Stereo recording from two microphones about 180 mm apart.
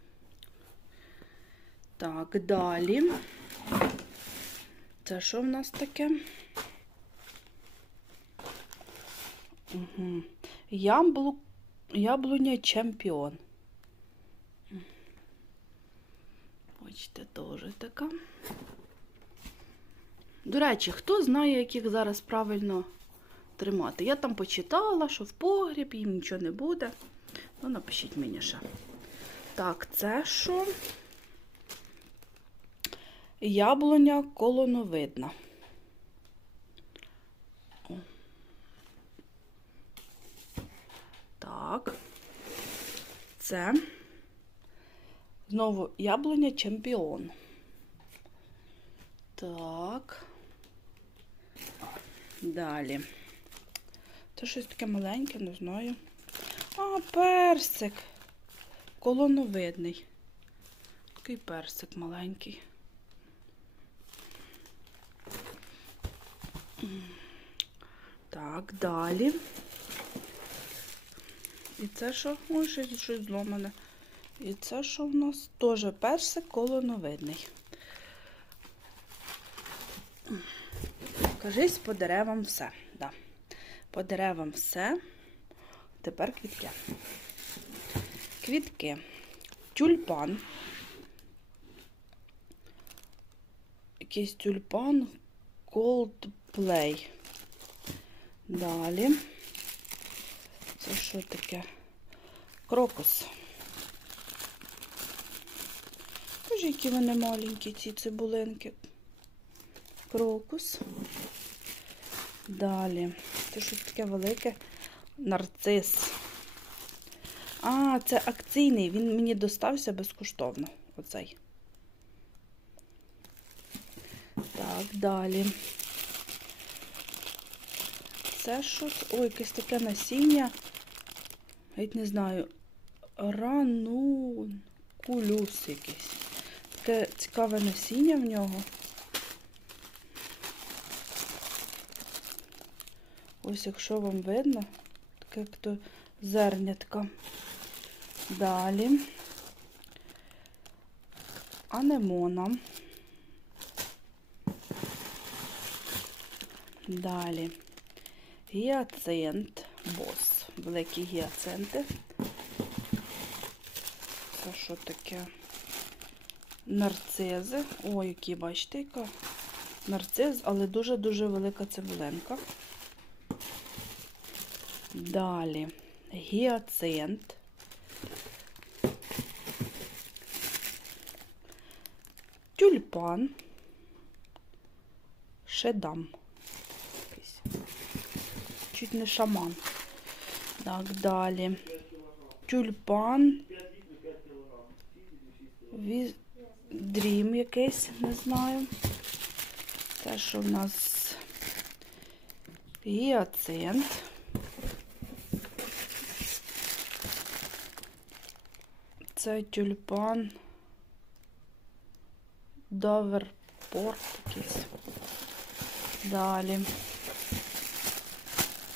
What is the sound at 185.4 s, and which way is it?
Speech, centre (ahead or behind).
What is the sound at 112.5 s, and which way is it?
Speech, 5° right (ahead or behind).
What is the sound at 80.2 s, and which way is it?
Sniff, 20° right (ahead or behind).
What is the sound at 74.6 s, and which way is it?
Speech, 5° left (ahead or behind).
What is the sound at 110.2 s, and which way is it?
Speech, 15° right (ahead or behind).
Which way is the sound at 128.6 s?
5° right (ahead or behind).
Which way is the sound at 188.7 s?
10° right (ahead or behind).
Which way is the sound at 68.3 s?
10° right (ahead or behind).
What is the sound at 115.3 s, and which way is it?
Speech, 5° left (ahead or behind).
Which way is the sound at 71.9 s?
10° right (ahead or behind).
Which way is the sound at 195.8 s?
Centre (ahead or behind).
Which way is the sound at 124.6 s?
10° right (ahead or behind).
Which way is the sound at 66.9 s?
Centre (ahead or behind).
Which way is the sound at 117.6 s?
5° left (ahead or behind).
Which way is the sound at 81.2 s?
25° right (ahead or behind).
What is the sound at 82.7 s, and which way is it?
Speech, centre (ahead or behind).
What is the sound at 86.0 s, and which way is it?
Speech, 15° right (ahead or behind).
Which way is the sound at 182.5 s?
Centre (ahead or behind).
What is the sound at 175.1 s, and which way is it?
Speech, centre (ahead or behind).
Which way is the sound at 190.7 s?
Centre (ahead or behind).